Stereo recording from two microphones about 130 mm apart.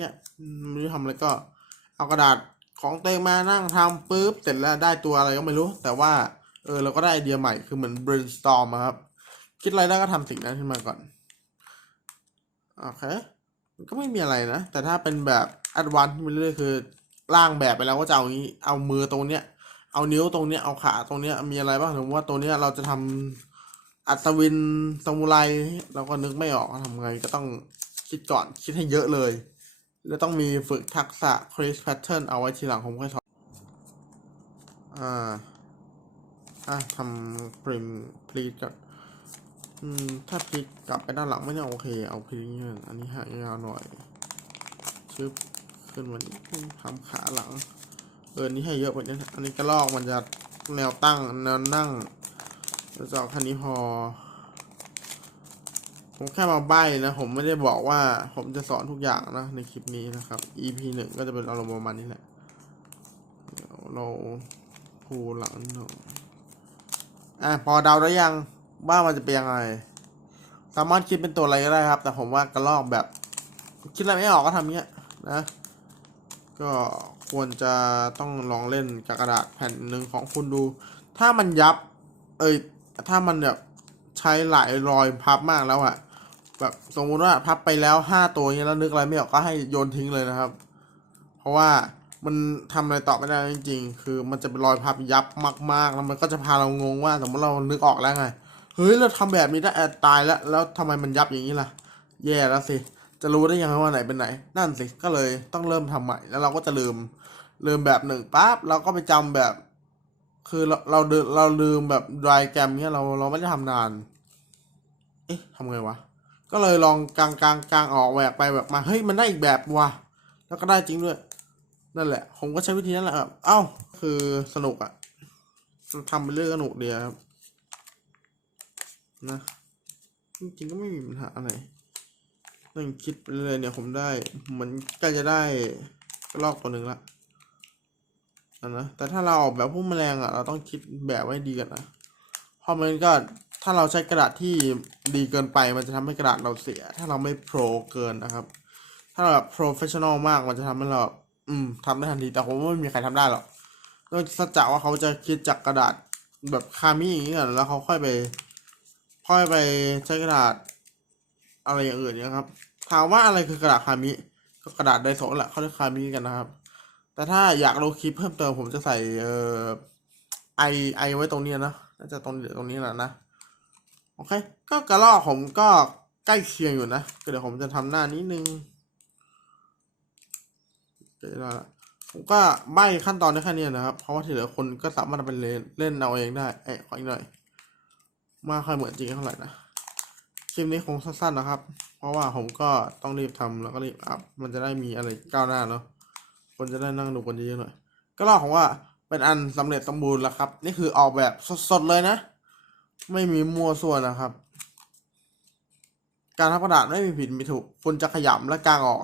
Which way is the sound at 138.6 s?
50° right (ahead or behind).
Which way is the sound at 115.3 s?
40° right (ahead or behind).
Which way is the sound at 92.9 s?
35° right (ahead or behind).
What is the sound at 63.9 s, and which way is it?
Speech, 45° right (ahead or behind).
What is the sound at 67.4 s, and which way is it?
A man's voice, 40° right (ahead or behind).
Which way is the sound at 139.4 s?
50° right (ahead or behind).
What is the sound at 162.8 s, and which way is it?
Speech, 55° right (ahead or behind).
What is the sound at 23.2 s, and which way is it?
Speech, 45° right (ahead or behind).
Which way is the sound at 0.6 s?
50° right (ahead or behind).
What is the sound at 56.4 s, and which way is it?
Speech, 45° right (ahead or behind).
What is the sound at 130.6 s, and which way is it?
Speech, 50° right (ahead or behind).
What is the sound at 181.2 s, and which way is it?
Speech, 45° right (ahead or behind).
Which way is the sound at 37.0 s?
35° right (ahead or behind).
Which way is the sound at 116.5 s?
40° right (ahead or behind).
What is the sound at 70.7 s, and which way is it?
Speech, 30° right (ahead or behind).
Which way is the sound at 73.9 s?
35° right (ahead or behind).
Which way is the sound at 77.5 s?
40° right (ahead or behind).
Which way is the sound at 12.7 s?
35° right (ahead or behind).